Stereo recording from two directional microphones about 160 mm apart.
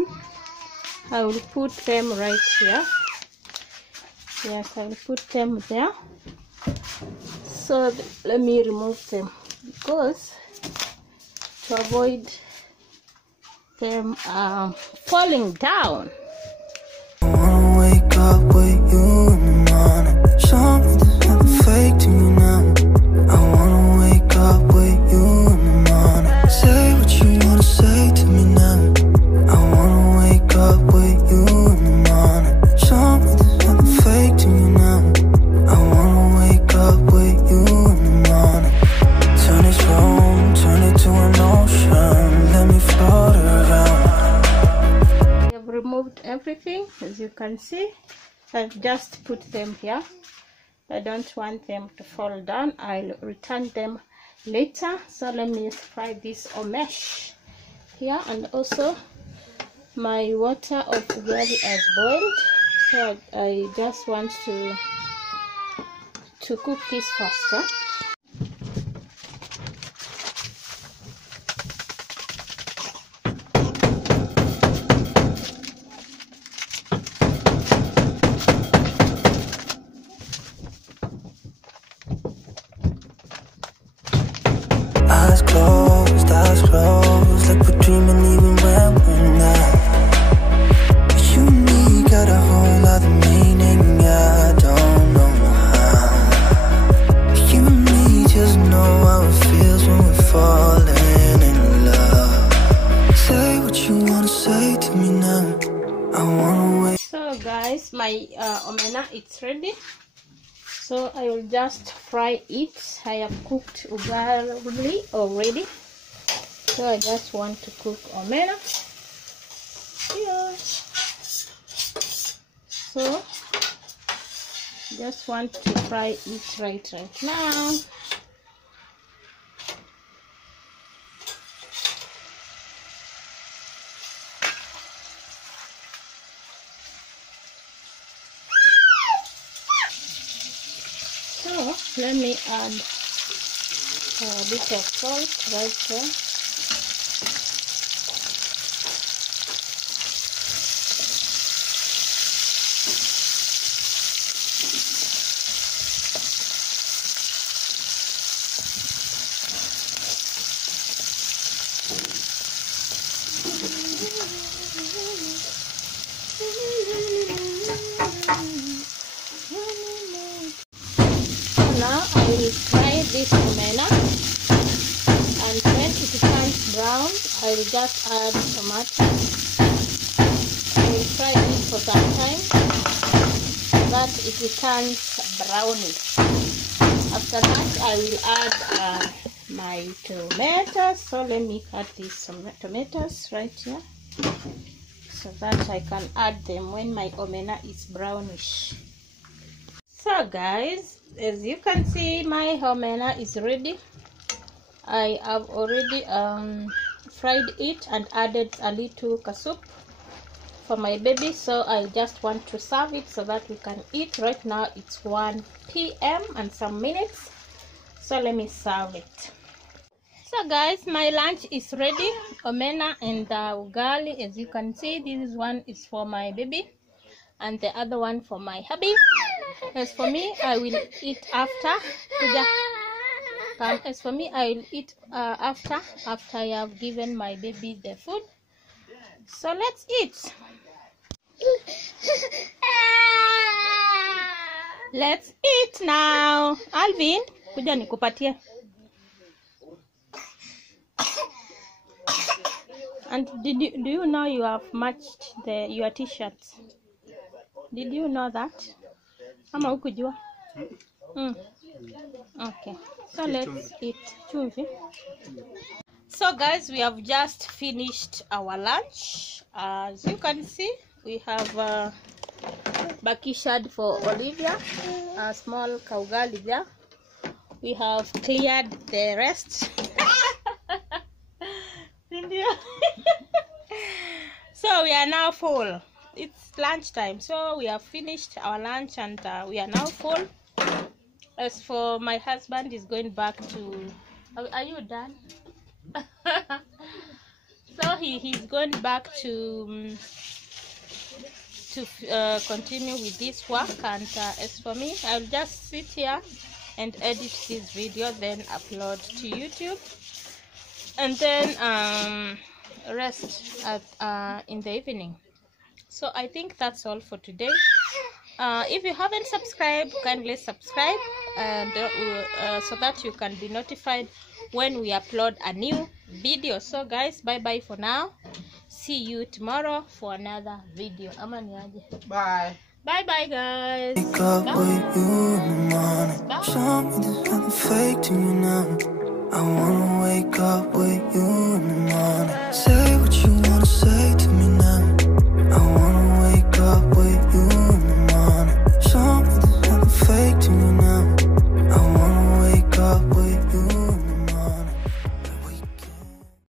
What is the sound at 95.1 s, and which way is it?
Music, centre (ahead or behind).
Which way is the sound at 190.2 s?
25° right (ahead or behind).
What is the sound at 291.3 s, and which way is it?
A woman's voice, 5° right (ahead or behind).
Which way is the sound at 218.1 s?
10° right (ahead or behind).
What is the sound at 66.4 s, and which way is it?
Speech, 30° right (ahead or behind).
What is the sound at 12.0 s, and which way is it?
Speech, 30° right (ahead or behind).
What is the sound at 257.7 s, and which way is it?
A woman's voice, 5° right (ahead or behind).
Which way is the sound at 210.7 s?
25° right (ahead or behind).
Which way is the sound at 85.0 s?
Centre (ahead or behind).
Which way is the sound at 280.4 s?
Centre (ahead or behind).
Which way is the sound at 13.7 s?
35° right (ahead or behind).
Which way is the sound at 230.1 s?
Centre (ahead or behind).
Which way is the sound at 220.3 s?
5° right (ahead or behind).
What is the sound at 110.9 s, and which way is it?
Speech, 5° left (ahead or behind).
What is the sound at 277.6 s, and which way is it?
Speech, 40° right (ahead or behind).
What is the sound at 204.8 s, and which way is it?
Speech, 25° right (ahead or behind).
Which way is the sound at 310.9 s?
5° right (ahead or behind).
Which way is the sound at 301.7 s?
10° right (ahead or behind).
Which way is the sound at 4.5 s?
25° right (ahead or behind).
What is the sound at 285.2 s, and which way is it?
A woman's voice, 5° right (ahead or behind).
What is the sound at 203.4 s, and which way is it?
Speech, 35° right (ahead or behind).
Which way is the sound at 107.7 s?
10° right (ahead or behind).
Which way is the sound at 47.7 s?
15° right (ahead or behind).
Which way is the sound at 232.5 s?
20° left (ahead or behind).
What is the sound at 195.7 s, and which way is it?
Speech, 30° right (ahead or behind).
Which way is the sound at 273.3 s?
25° right (ahead or behind).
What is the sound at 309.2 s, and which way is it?
A woman's voice, 5° right (ahead or behind).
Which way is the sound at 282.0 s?
5° right (ahead or behind).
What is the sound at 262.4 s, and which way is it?
A child's voice, 5° right (ahead or behind).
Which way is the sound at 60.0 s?
30° right (ahead or behind).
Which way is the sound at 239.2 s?
Centre (ahead or behind).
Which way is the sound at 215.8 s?
20° right (ahead or behind).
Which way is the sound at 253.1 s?
5° right (ahead or behind).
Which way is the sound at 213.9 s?
25° right (ahead or behind).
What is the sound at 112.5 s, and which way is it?
Speech, 15° right (ahead or behind).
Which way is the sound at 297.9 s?
5° right (ahead or behind).